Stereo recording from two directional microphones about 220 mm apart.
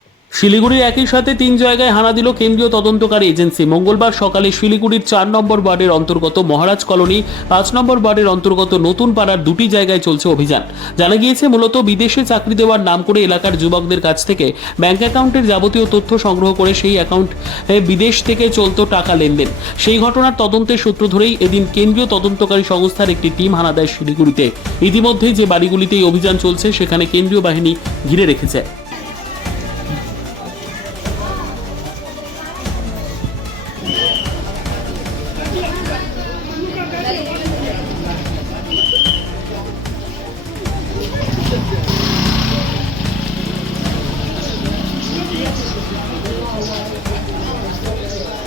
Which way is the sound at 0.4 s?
20° left (ahead or behind).